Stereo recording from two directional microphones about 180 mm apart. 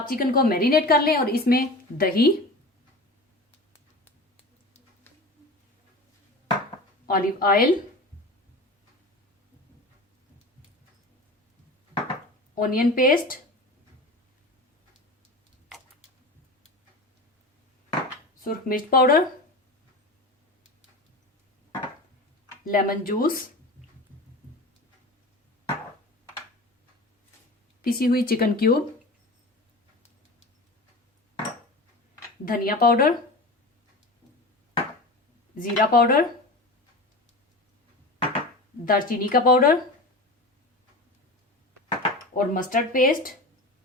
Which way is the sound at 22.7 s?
50° left (ahead or behind).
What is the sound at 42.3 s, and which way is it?
A woman's voice, 50° left (ahead or behind).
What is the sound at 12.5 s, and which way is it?
Speech, 50° left (ahead or behind).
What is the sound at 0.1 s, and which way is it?
A woman's voice, 55° left (ahead or behind).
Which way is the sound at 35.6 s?
50° left (ahead or behind).